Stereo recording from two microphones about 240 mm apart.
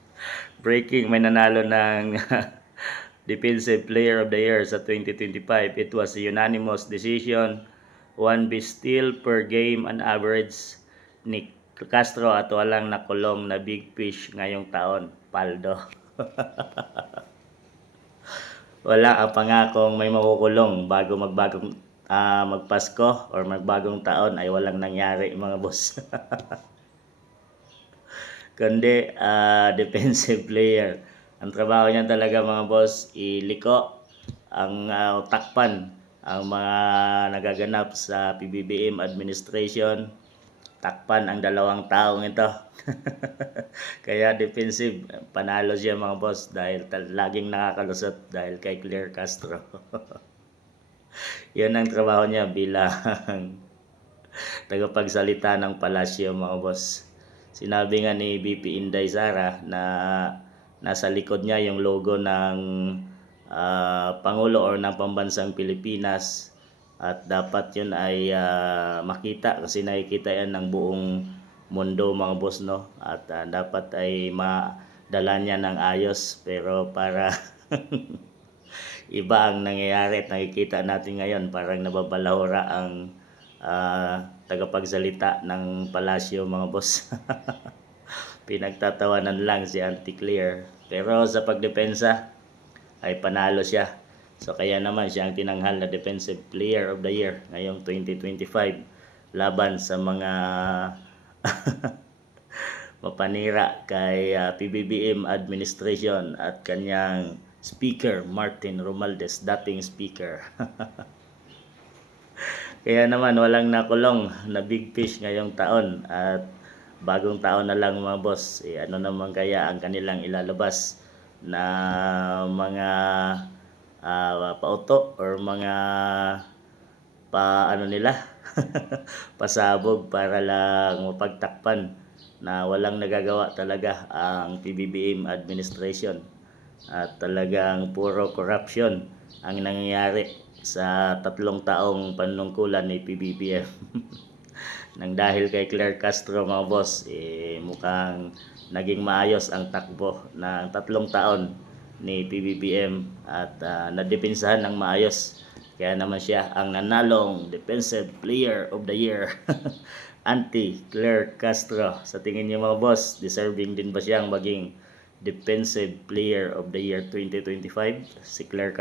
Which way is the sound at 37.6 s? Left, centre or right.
Centre.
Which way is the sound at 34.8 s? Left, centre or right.
Centre.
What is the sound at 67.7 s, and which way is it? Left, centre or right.
Speech, centre.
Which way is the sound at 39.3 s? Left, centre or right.
Centre.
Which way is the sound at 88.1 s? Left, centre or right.
Centre.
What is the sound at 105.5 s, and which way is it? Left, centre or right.
Speech, centre.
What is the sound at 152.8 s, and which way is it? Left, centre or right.
Speech, centre.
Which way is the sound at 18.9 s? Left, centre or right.
Centre.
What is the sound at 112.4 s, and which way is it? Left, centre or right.
Speech, centre.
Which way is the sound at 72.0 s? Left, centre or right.
Centre.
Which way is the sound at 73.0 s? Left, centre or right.
Right.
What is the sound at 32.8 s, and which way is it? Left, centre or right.
Mantra, centre.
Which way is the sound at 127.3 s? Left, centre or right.
Centre.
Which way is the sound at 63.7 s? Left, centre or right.
Centre.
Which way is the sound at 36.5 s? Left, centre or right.
Right.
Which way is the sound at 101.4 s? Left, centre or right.
Centre.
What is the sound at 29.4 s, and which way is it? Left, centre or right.
Speech, right.